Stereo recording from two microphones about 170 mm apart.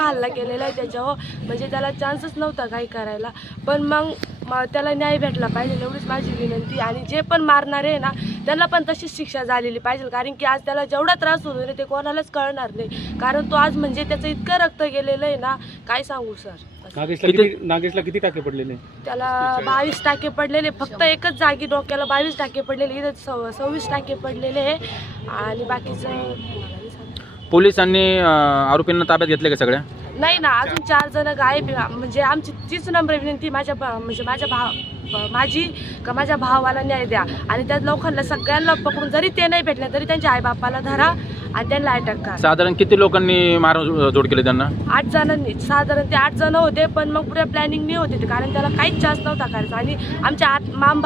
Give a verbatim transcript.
हल्ला केलेला आहे त्याच्यावर, म्हणजे त्याला चान्सच नव्हता काही करायला, पण मग त्याला न्याय भेटला पाहिजे एवढीच माझी विनंती। आणि जे पण मारणारे आहे ना त्यांना पण तशीच शिक्षा झालेली पाहिजे, कारण की आज त्याला जेवढा त्रास होतो ना ते कोणालाच कळणार नाही, कारण तो आज म्हणजे त्याचं इतकं रक्त गेलेलं आहे ना काय सांगू सर। नागेशला किती नागेशला किती टाके पडलेले? त्याला बावीस टाके पडलेले, फक्त एकच जागी डोक्याला बावीस टाके पडलेले, इथं सव्वीस टाके पडलेले आणि बाकीचं पोलिसांनी आरोपींना ताब्यात घेतले का सगळ्या? नाही ना, अजून चार जण गायब, म्हणजे आमची तीच नम्र विनंती माझ्या म्हणजे माझ्या भाव माझी का माझ्या भावाला न्याय द्या आणि त्या लोकांना सगळ्यांना पकडून, जरी ते नाही भेटले तरी त्यांच्या आईबापाला धरा आणि त्यांना अटक करा। साधारण किती लोकांनी मारझोड केली त्यांना? आठ जणांनी, साधारण ते आठ जण होते, पण मग पुऱ्या प्लॅनिंग नाही होते कारण त्याला काहीच जास्त नव्हता करायचं आणि आमच्या आत माम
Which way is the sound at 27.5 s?
10° left (ahead or behind).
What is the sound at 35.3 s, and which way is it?
Speech, 10° left (ahead or behind).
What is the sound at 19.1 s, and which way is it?
Speech, 15° left (ahead or behind).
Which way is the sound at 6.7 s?
10° left (ahead or behind).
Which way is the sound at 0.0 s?
10° left (ahead or behind).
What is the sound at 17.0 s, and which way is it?
A man's voice, 50° right (ahead or behind).